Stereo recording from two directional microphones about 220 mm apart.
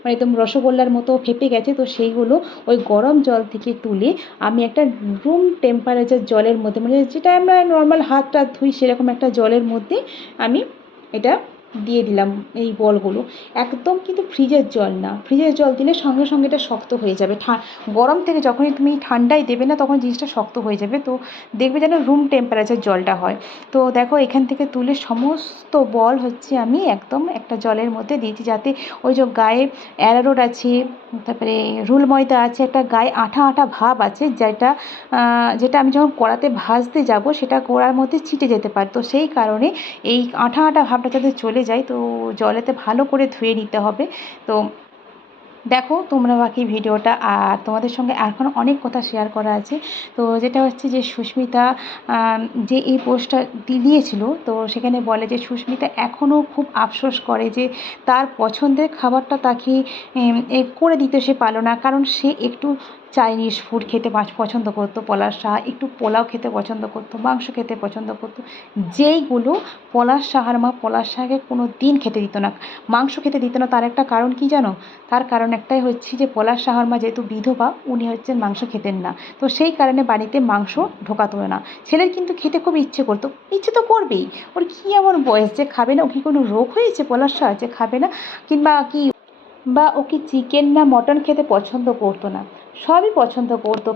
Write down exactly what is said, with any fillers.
মানে একদম রসগোল্লার মতো ফেপে গেছে। তো সেইগুলো ওই গরম জল থেকে তুলে আমি একটা রুম টেম্পারেচার জলের মধ্যে, মানে যেটা আমরা নর্মাল হাত টাত ধুই সেরকম একটা জলের মধ্যে আমি এটা দিয়ে দিলাম এই বলগুলো। একদম কিন্তু ফ্রিজের জল না, ফ্রিজের জল দিলে সঙ্গে সঙ্গে এটা শক্ত হয়ে যাবে। গরম থেকে যখনই তুমি ঠান্ডায় দেবে না তখন জিনিসটা শক্ত হয়ে যাবে। তো দেখবে যেন রুম টেম্পারেচার জলটা হয়। তো দেখো এখান থেকে তুলে সমস্ত বল হচ্ছে আমি একদম একটা জলের মধ্যে দিয়েছি, যাতে ওই যে গায়ে অ্যারারুট আছে, তারপরে রুল ময়দা আছে, একটা গায়ে আঠা আঠা ভাব আছে, যেটা যেটা আমি যখন কড়াতে ভাজতে যাব সেটা কড়ার মধ্যে ছিটে যেতে পারে। তো সেই কারণে এই আঠা আঠা ভাবটা যাতে চলে যায় তো জলেতে ভালো করে ধুয়ে নিতে হবে। তো দেখো তোমরা বাকি ভিডিওটা, আর তোমাদের সঙ্গে এখন অনেক কথা শেয়ার করা আছে। তো যেটা হচ্ছে যে সুস্মিতা যে এই পোস্টটা দিয়েছিল, তো সেখানে বলে যে সুস্মিতা এখনও খুব আফসোস করে যে তার পছন্দের খাবারটা তাকে করে দিতে সে পারল না, কারণ সে একটু চাইনিজ ফুড খেতে পছন্দ করতো, পলাশ সাহা একটু পোলাও খেতে পছন্দ করতো, মাংস খেতে পছন্দ করতো, যেইগুলো পলাশ সাহার মা পলাশ সাহাকে কোনো দিন খেতে দিত না, মাংস খেতে দিত না। তার একটা কারণ কি জানো? তার কারণ একটাই হচ্ছে যে পলাশ সাহার মা যেহেতু বিধবা, উনি হচ্ছেন মাংস খেতেন না, তো সেই কারণে বাড়িতে মাংস ঢোকাতো না। ছেলের কিন্তু খেতে খুব ইচ্ছে করতো, ইচ্ছে তো করবেই, ওর কী এমন বয়স যে খাবে না? ও কি কোনো রোগ হয়েছে পলাশ সাহা যে খাবে না? কিংবা কি বা ও কি চিকেন না মটন খেতে পছন্দ করতো না? সবই পছন্দ করতো।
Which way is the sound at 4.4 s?
20° left (ahead or behind).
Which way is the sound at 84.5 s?
15° left (ahead or behind).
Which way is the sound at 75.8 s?
10° left (ahead or behind).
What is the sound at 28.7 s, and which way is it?
A woman's voice, 15° left (ahead or behind).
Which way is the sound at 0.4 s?
20° left (ahead or behind).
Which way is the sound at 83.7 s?
5° left (ahead or behind).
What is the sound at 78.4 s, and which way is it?
A woman's voice, 5° left (ahead or behind).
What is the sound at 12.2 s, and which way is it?
Speech, 20° left (ahead or behind).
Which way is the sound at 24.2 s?
35° left (ahead or behind).